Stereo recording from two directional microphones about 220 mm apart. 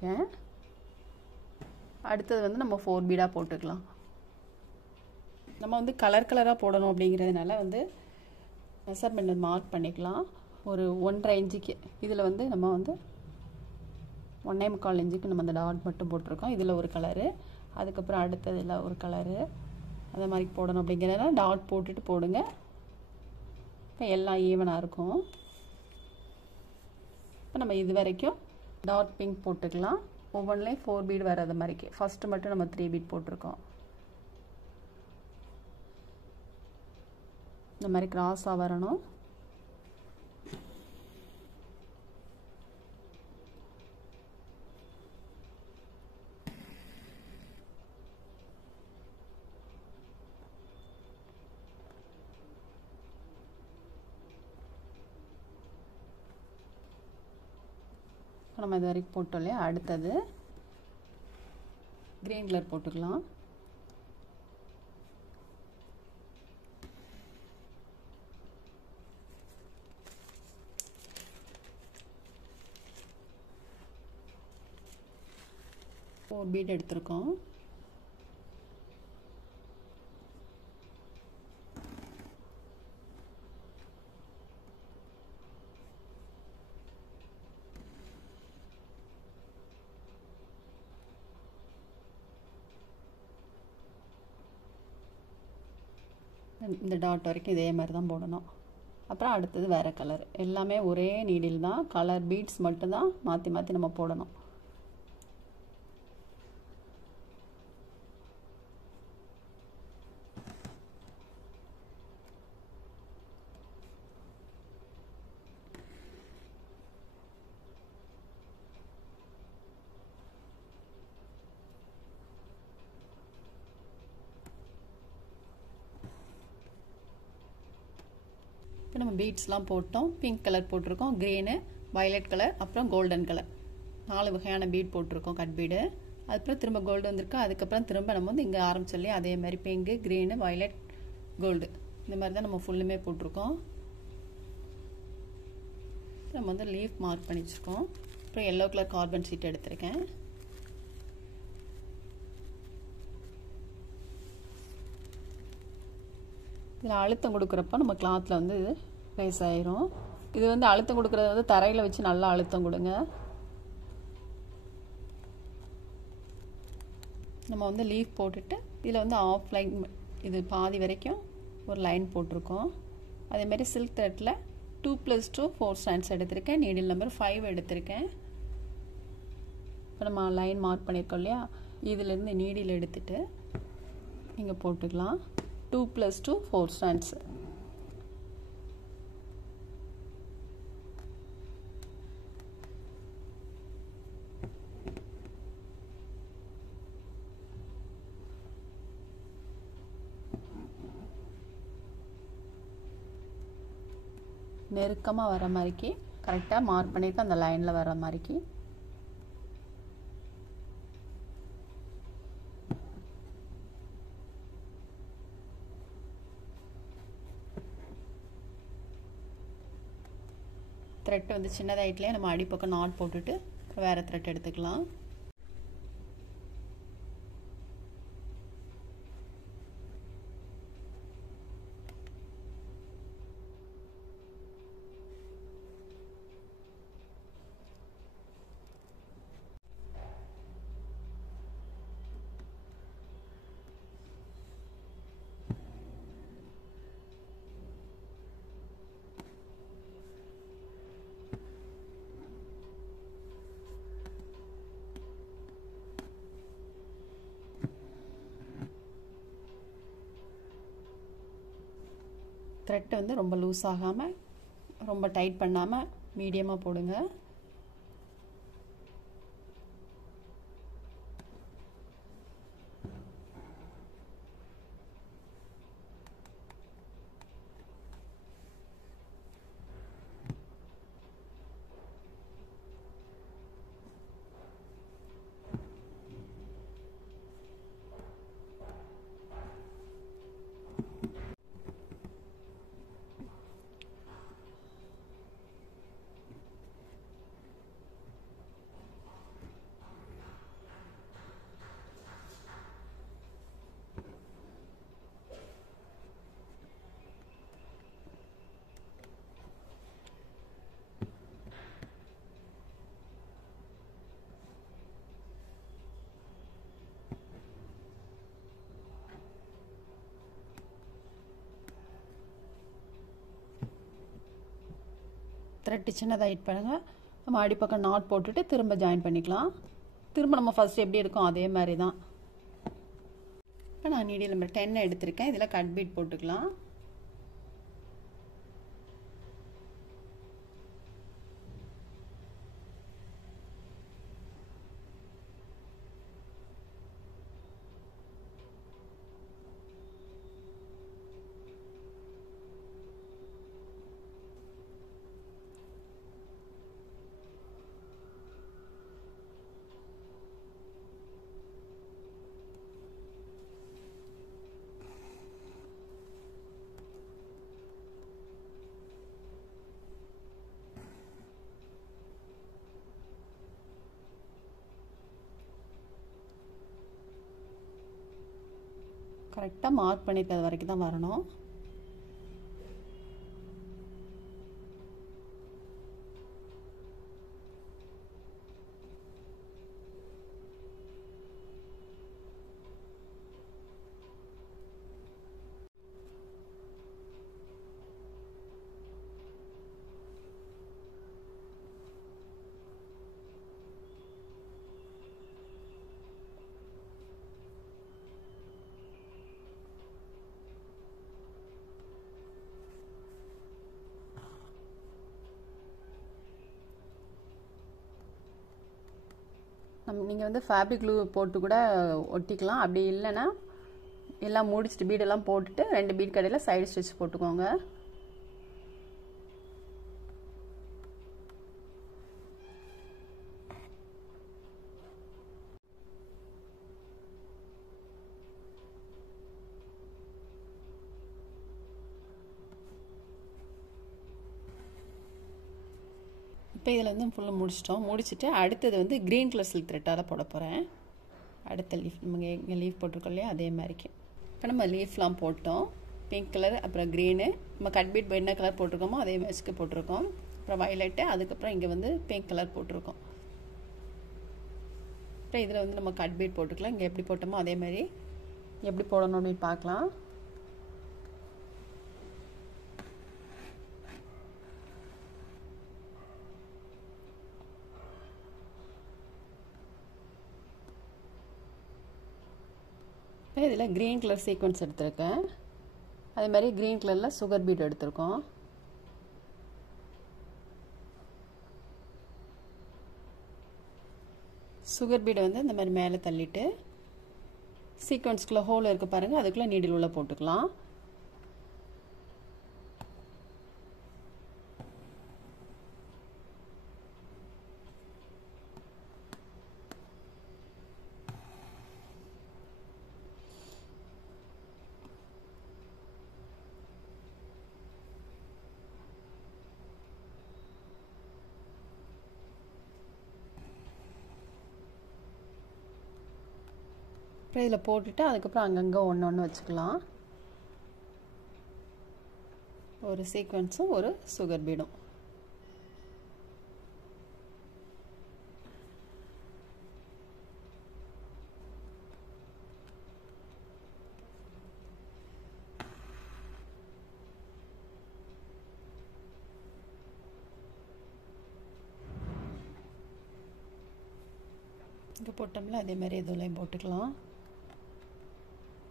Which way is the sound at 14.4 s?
15° right (ahead or behind).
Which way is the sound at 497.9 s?
30° right (ahead or behind).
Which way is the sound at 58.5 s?
20° right (ahead or behind).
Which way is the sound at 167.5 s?
30° right (ahead or behind).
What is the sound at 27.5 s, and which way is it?
Speech, 30° right (ahead or behind).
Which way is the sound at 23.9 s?
25° right (ahead or behind).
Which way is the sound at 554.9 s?
30° right (ahead or behind).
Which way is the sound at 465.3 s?
30° right (ahead or behind).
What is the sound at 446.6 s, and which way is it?
A woman's voice, 30° right (ahead or behind).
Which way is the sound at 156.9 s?
30° right (ahead or behind).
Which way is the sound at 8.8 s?
30° right (ahead or behind).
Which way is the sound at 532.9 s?
30° right (ahead or behind).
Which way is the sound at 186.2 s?
20° right (ahead or behind).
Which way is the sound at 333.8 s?
30° right (ahead or behind).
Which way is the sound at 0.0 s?
15° right (ahead or behind).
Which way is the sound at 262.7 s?
30° right (ahead or behind).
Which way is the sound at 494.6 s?
30° right (ahead or behind).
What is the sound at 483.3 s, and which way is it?
A woman's voice, 35° right (ahead or behind).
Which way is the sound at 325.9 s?
30° right (ahead or behind).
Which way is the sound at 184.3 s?
25° right (ahead or behind).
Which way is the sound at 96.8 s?
30° right (ahead or behind).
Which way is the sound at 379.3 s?
25° right (ahead or behind).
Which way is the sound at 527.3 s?
35° right (ahead or behind).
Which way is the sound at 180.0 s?
25° right (ahead or behind).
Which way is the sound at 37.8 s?
20° right (ahead or behind).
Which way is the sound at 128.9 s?
30° right (ahead or behind).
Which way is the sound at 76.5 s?
30° right (ahead or behind).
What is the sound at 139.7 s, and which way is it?
Speech, 35° right (ahead or behind).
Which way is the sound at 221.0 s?
35° right (ahead or behind).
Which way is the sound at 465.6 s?
30° right (ahead or behind).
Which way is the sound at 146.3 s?
35° right (ahead or behind).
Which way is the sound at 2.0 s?
Centre (ahead or behind).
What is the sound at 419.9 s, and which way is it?
A woman's voice, 15° right (ahead or behind).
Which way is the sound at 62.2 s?
30° right (ahead or behind).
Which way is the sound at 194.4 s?
10° left (ahead or behind).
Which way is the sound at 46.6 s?
15° left (ahead or behind).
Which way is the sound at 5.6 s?
25° right (ahead or behind).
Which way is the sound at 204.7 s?
20° right (ahead or behind).